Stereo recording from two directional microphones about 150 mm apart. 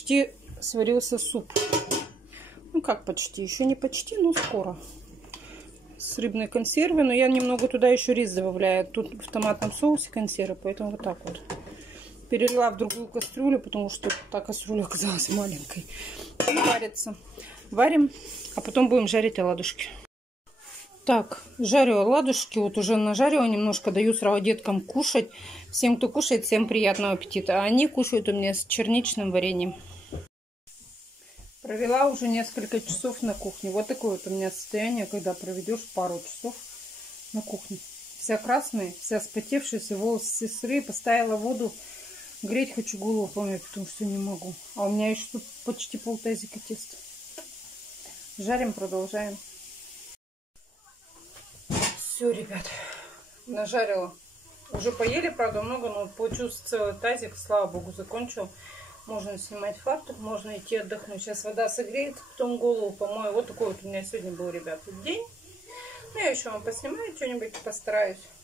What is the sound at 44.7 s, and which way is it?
Speech, centre (ahead or behind).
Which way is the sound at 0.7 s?
20° right (ahead or behind).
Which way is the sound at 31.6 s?
5° left (ahead or behind).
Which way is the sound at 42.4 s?
Centre (ahead or behind).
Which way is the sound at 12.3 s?
15° right (ahead or behind).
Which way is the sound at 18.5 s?
Centre (ahead or behind).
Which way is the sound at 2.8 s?
15° right (ahead or behind).